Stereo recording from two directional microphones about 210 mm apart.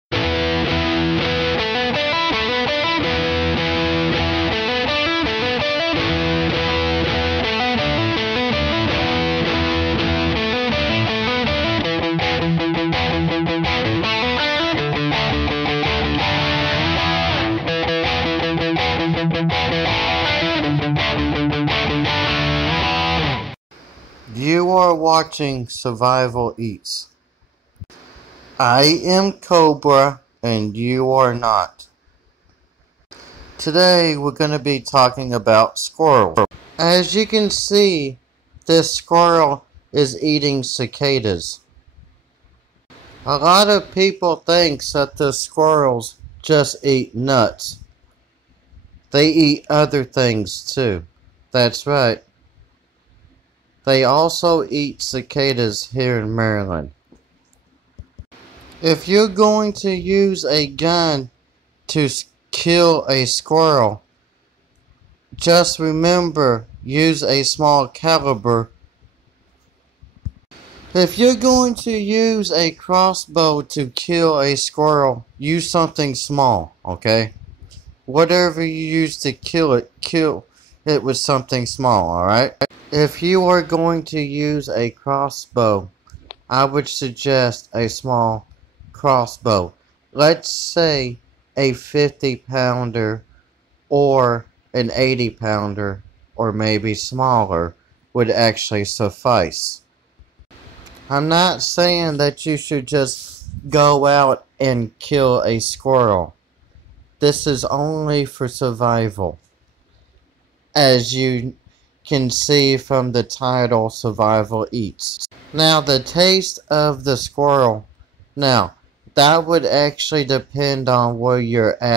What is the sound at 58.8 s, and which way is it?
Speech, 20° right (ahead or behind).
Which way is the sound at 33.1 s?
15° right (ahead or behind).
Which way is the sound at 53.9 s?
15° right (ahead or behind).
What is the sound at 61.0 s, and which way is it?
Speech, 20° right (ahead or behind).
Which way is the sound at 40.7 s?
15° right (ahead or behind).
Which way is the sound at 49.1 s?
15° right (ahead or behind).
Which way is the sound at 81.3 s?
20° right (ahead or behind).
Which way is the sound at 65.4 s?
20° right (ahead or behind).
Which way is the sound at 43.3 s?
15° right (ahead or behind).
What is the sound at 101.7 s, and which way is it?
Speech, 15° right (ahead or behind).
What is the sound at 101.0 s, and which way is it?
Speech, 20° right (ahead or behind).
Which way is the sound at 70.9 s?
25° right (ahead or behind).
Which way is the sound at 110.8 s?
20° right (ahead or behind).